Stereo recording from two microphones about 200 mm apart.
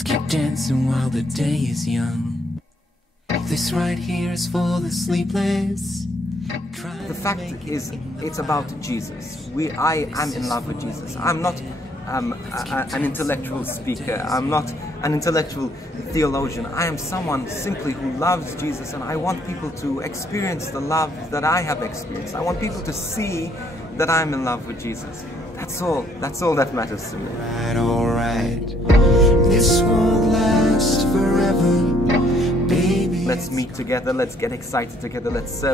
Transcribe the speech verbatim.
Keep dancing while the day is young. This right here is for the sleepless. The fact is, it's about Jesus. We, I am in love with Jesus. I'm not um, a, an intellectual speaker. I'm not an intellectual theologian. I am someone simply who loves Jesus, and I want people to experience the love that I have experienced. I want people to see that I'm in love with Jesus. That's all. That's all that matters to me. Right, all right. This won't last forever, baby. Let's meet together. Let's get excited together. Let's serve.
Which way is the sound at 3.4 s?
Centre (ahead or behind).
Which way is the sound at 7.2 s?
15° left (ahead or behind).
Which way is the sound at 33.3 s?
15° left (ahead or behind).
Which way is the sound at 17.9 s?
15° left (ahead or behind).